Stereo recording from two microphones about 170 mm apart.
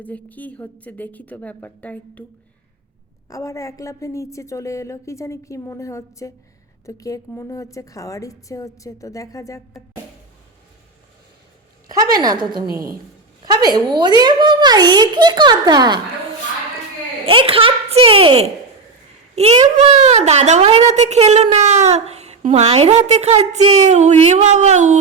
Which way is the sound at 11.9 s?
20° right (ahead or behind).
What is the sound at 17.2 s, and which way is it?
A woman's voice, 30° right (ahead or behind).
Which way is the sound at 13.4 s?
25° right (ahead or behind).